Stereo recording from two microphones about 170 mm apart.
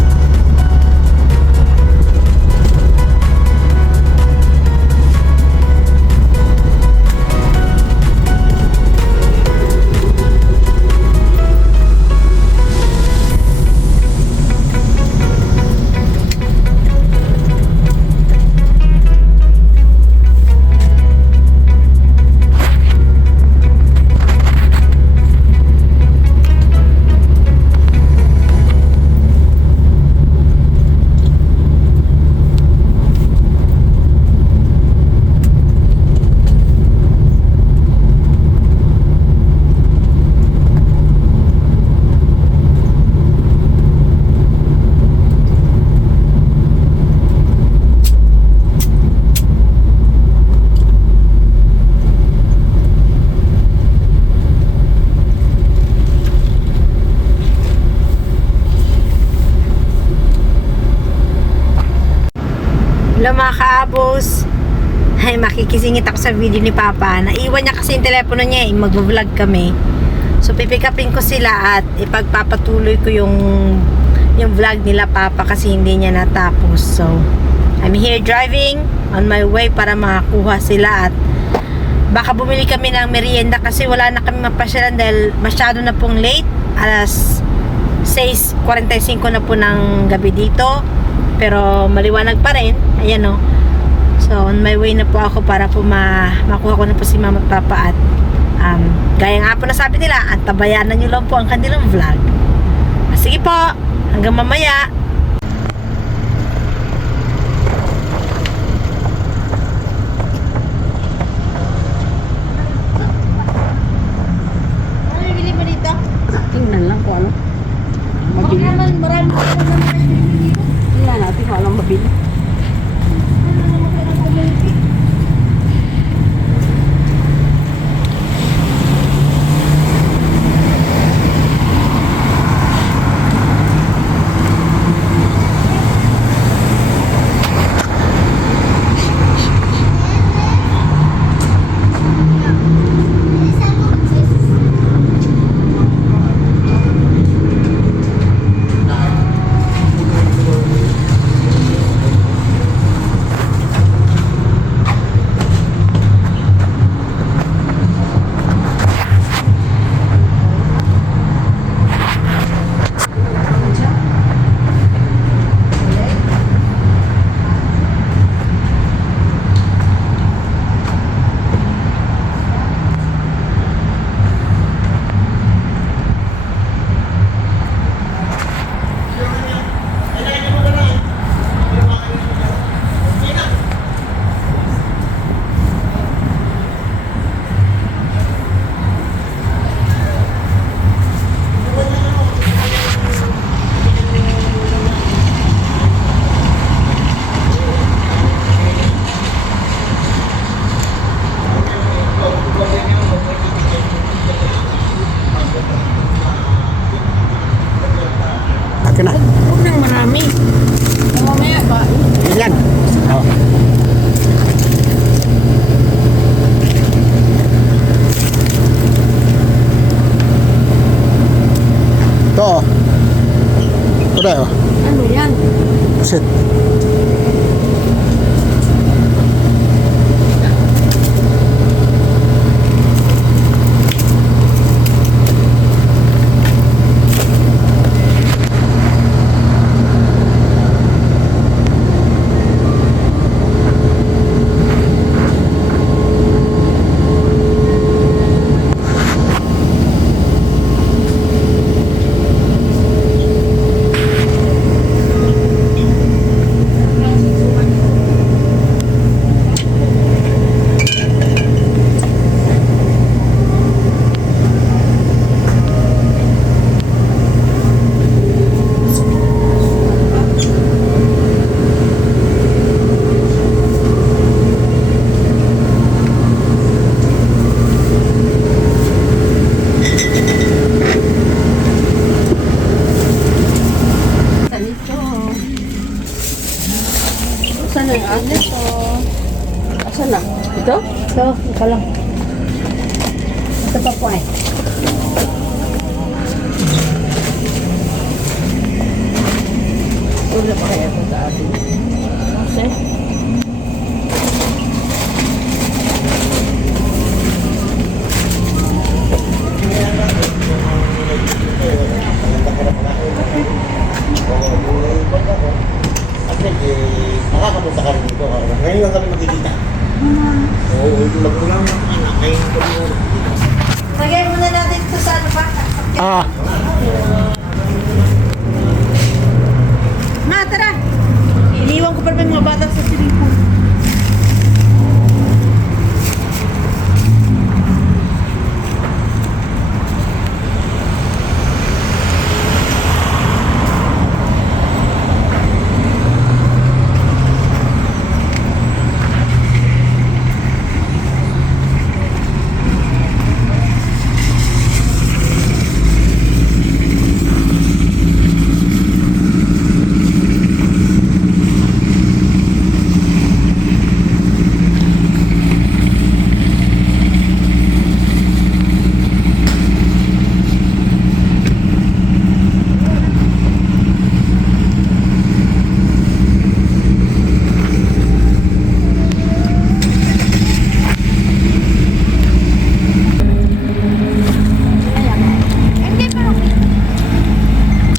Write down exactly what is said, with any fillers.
Hello mga kaabos. Ay, makikisingit ako sa video ni Papa. Naiwan niya kasi yung telepono niya eh. Mag-vlog kami. So pipick upin ko sila at ipagpapatuloy ko yung yung vlog nila Papa kasi hindi niya natapos. So I'm here driving on my way para makakuha sila at baka bumili kami ng merienda kasi wala na kami mapasyalan dahil masyado na pong late. Alas six forty-five na po ng gabi dito. Pero maliwanag pa rin. Ayan o. So on my way na po ako para po ma makuha ko na po si Mama at Papa at um, gaya nga po na sabi nila at tabayanan nyo lang po ang kanilang vlog. Sige po. Hanggang mamaya. Ano bibili mo dito? Tingnan lang ko ano. Mabili. Marami ko naman dito. Wala natin kung alam mabili. Akin na. Huwag nang marami. Mamaya ba? Ilan? Oo. Ito o. Ito na o. Ano yan? Shit. Saan na yung ito? Asan na? Ito? Ito, ito lang. Ito pa po eh. Wala pa kaya ito sa atin. Kasi? Nakakapunta ka rin dito. Ngayon lang kami magkikita. Oo, magpulang ng anak. Ngayon kami magkikita. Lagay muna natin ito sa ano pa? Ah. Ma, tara! Iniwan ko pa rin mga bata sa silipo.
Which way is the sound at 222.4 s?
15° right (ahead or behind).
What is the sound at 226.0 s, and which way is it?
Speech, 15° right (ahead or behind).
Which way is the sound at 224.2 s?
5° right (ahead or behind).